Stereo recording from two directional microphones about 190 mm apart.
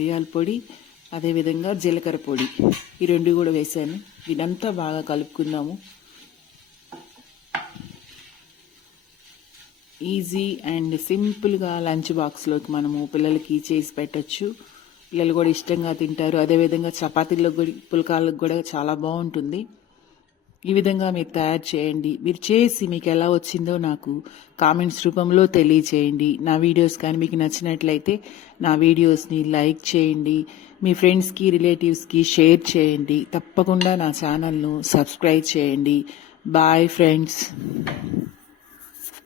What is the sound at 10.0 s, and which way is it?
Speech, 35° left (ahead or behind).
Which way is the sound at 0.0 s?
35° left (ahead or behind).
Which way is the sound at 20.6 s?
35° left (ahead or behind).